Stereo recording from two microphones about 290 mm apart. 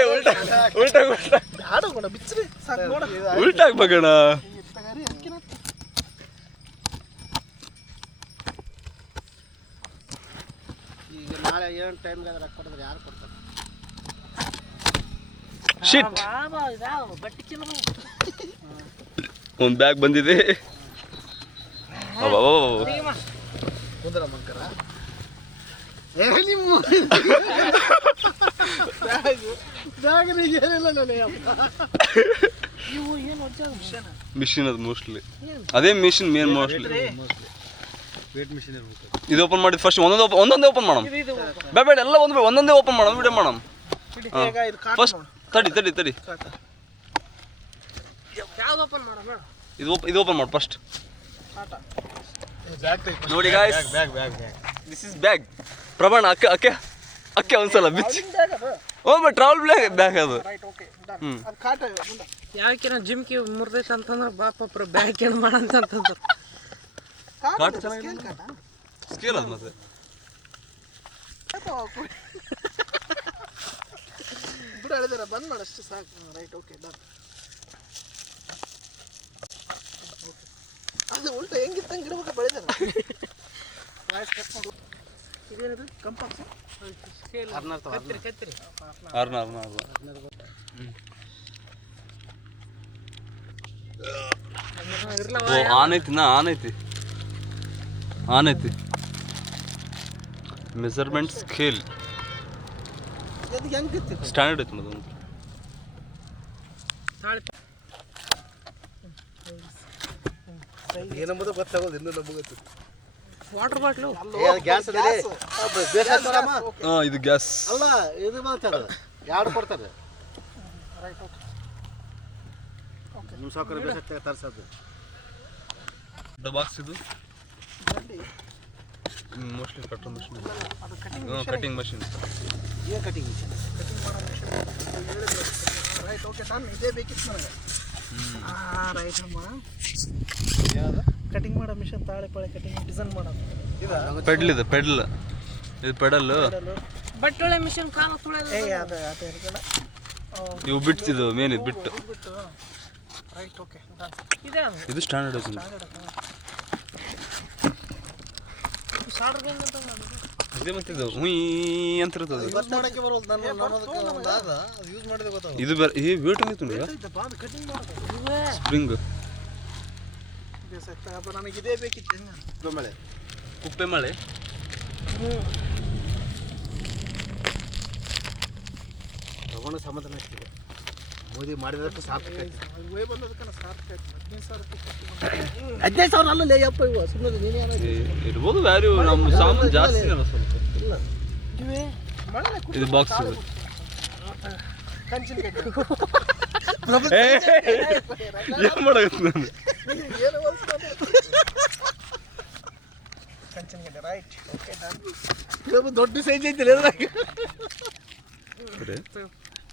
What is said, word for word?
उलटाक बघ ना ನಾಳೆ ಏನು ಟೈಮ್ ಗೆ ರೊಕ್ಕ ಕೊಡ್ತಾರೆ ಯಾರು ಕೊಡ್ತಾರೆ ಶಿಟ್ ಬಾಬಾ ಇದಾವ ಬಟ್ಟಿ ಚೀಲ ಒಂದು ಬ್ಯಾಗ್ ಬಂದಿದೆ ಅಬ್ಬಾ ಕುಂದರ ಮಂಕರ ಏ ನಿಮ್ಮ ಬ್ಯಾಗ್ ಬ್ಯಾಗ್ ಗೆ ಏನಿಲ್ಲ ನನಗೆ ಇವು ಏನು ಹೊಚ್ಚ ಮಿಷನ್ ಮಿಷನ್ ಅದು ಮೋಸ್ಟ್ಲಿ ಅದೇ mission main mostly wait mission ಇರಬೇಕು ಇದು ಓಪನ್ ಮಾಡಿ ಫಸ್ಟ್ ಒಂದೊಂದು ಒಂದೊಂದೇ ಓಪನ್ ಮಾಡೋಣ ಬೇಡ ಬೇಡ ಎಲ್ಲ ಒಂದು ಒಂದೊಂದೇ ಓಪನ್ ಮಾಡೋಣ ವಿಡಿಯೋ ಮಾಡೋಣ ಫಸ್ಟ್ ತಡಿ ತಡಿ ತಡಿ ಯಾವುದು ಓಪನ್ ಮಾಡೋಣ ಇದು ಇದು ಓಪನ್ ಮಾಡು ಫಸ್ಟ್ ನೋಡಿ guys bag bag bag this is bag ಪ್ರಮಾಣ ಅಕ್ಕೆ ಅಕ್ಕೆ ಅಕ್ಕೆ ಒಂದ್ಸಲ ಬಿಚ್ಚಿ ಓ ಬಟ್ ಟ್ರಾವೆಲ್ ಬ್ಯಾಗ್ ಬ್ಯಾಗ್ ಅದು ರೈಟ್ ಓಕೆ ಡನ್ ಅದು ಕಾಟ ಯಾಕೆ ಜಿಮ್ ಗೆ ಮುರ್ದೈತೆ ಅಂತಂದ್ರೆ ಬಾಪ ಪ್ರ ಬ್ಯಾಗ್ ಏನು ಮಾಡಂತ ಅಂತಂದ್ರೆ ಕಾಟ ಚೆನ್ನಾಗಿದೆ ಕಾಟ ಸ್ಕೇಲ್ ಅದು ಮತ್ತೆ ಬಿಡು ಹೇಳಿದ್ರೆ ಬಂದ್ ಮಾಡು ಅಷ್ಟೇ ಸಾಕು ರೈಟ್ ಓಕೆ ಡನ್ ಅದು ಉಲ್ಟಾ ಹೆಂಗಿತ್ತು ಹಂಗೆ ಇಡಬೇಕು ಬೆಳೆದಾರ ವಾಯ್ಸ್ ಕಟ್ ಮಾಡು ಇದೇನಿದು ಕಂಪಾಕ್ಸ್ scale earner Katri Katri earner earner O on ಐತಿ ನಾ ಆನ್ ಐತಿ ಆನ್ ಐತಿ ಮೆಜರ್ಮೆಂಟ್ ಸ್ಕೇಲ್ ಅದು ಹೆಂಗೆ ಐತಿ ಸ್ಟ್ಯಾಂಡರ್ಡ್ ಐತಿ ಮದು ಏನಂಬುದು ಗೊತ್ತಾಗೋದು ಇನ್ನೂ ನಮಗತ್ತು ವಾಟರ್ ಬಾಟ್ಲು ಅದು ಗ್ಯಾಸ್ ಅದೇ ಬೇಸಾಯ್ತರಮ್ಮ ಹಾ ಇದು ಗ್ಯಾಸ್ ಅಲ್ಲ ಇದು ಮಾತಾಡ ಯಾರು ಕೊಡ್ತಾರೆ ರೈಟ್ ಓಕೆ ಓಕೆ ನಿಮ್ಮ ಸಾಕರ ಬೇಸಾಯ್ತ ತರಿಸೋದು ದ ಬಾಕ್ಸ್ ಇದು ಮೋಸ್ಟ್ಲಿ ಕಟಿಂಗ್ ಮಷೀನ್ ಅದು ಕಟಿಂಗ್ ಮಷೀನ್ ಕಟಿಂಗ್ ಮಷೀನ್ ಏ ಕಟಿಂಗ್ ಮಷೀನ್ ಕಟಿಂಗ್ ಮಾಡೋ ಮಷೀನ್ ರೈಟ್ ಓಕೆ ಡನ್ ಇದೇ ಬೇಕಿತ್ತು ನನಗೆ ಆ ರೈಟ್ ಅಮ್ಮ ಯಾವುದು ಕಟಿಂಗ್ ಮಾಡೋ ಮಷೀನ್ ತಾಳೆ ಪಾಳೆ ಕಟಿಂಗ್ ಡಿಸೈನ್ ಮಾಡೋದು ಇದು ಪೆಡಲ್ ಇದು ಪೆಡಲ್ ಇದು ಪೆಡಲ್ ಬಟ್ಟೆ ಮಷೀನ್ ಕಾಲ ತುಳಿಯೋದು ಏ ಅದು ಅದು ಇರಲ್ಲ ಇವು ಬಿಟ್ಸ್ ಇದು ಮೇನ್ ಇದು ಬಿಟ್ಟು ರೈಟ್ ಓಕೆ ಡನ್ ಇದೆ ಇದು ಸ್ಟ್ಯಾಂಡರ್ಡ್ ಇದೆ ಇದೇ ಮತ್ತೆ ಇದು ಹುಯ್ ಅಂತ ಇರ್ತದೆ ಬಸ್ ಮಾಡಕ್ಕೆ ಬರೋದು ನಾನು ನನ್ನದಕ್ಕೆ ಒಂದು ಆದ ಅದು ಯೂಸ್ ಮಾಡಿದ್ರೆ ಗೊತ್ತಾಗುತ್ತೆ ಇದು ಈ ವೇಟ್ ಐತೆ ನೋಡಿ ಬಾಂಡ್ ಕಟಿಂಗ್ ಮಾಡೋದು ಸ್ಪ್ರಿಂಗ್ ಬೇಸತ್ತ ಅಪ್ಪ ನನಗೆ ಇದೇ ಬೇಕಿತ್ತು ಕುಪ್ಪೆ ಮಳೆ ಕುಪ್ಪೆ ಮಳೆ ತಗೊಂಡು ಸಮಾಧಾನ ಆಗ್ತಿದೆ ಮೋದಿ ಮಾಡಿದಷ್ಟು ಸಾರ್ಥಕ ವೇ ಬಂದದಕ್ಕೆ ಸಾರ್ಥಕ ಹದಿನೈದು ಸಾವಿರ ಹದಿನೈದು ಸಾವಿರ ಅಲ್ಲೇ ಅಪ್ಪ ಇವು ಸುಮ್ಮನೆ ನೀನೇ ಇರ್ಬೋದು ವ್ಯಾಲ್ಯೂ ನಮ್ಮ ಸಾಮಾನು ಜಾಸ್ತಿ ಅಲ್ಲ ಸ್ವಲ್ಪ ಇಲ್ಲ ಇವೆ ಇದು ಬಾಕ್ಸ್ ಇದು ಕಂಚಿನ ಕಟ್ಟಿ ಏನು ಮಾಡಾಕತ್ತಿ ನಾನು ಏನು ಹೊಲ್ಸ್ಕೊಂಡೆ ಕಂಚಿನ ಕಟ್ಟಿ ರೈಟ್ ಓಕೆ ಡನ್ ಇದು ದೊಡ್ಡ ಸೈಜ್ ಐತಿ ಅಲ್ಲ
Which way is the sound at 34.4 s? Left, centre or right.
Centre.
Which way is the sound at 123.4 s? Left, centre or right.
Centre.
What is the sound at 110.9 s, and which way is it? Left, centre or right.
Speech, centre.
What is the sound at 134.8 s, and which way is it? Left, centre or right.
Speech, centre.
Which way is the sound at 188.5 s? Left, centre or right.
Centre.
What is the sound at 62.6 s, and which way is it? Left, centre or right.
Speech, right.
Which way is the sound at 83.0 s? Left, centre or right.
Right.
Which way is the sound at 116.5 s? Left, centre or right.
Centre.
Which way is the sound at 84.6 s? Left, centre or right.
Centre.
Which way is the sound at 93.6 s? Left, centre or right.
Centre.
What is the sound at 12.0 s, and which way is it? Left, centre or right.
Speech, right.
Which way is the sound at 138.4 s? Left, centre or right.
Centre.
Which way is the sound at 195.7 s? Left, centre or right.
Centre.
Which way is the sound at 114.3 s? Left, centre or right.
Centre.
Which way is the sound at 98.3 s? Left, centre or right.
Centre.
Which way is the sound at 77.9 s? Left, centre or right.
Centre.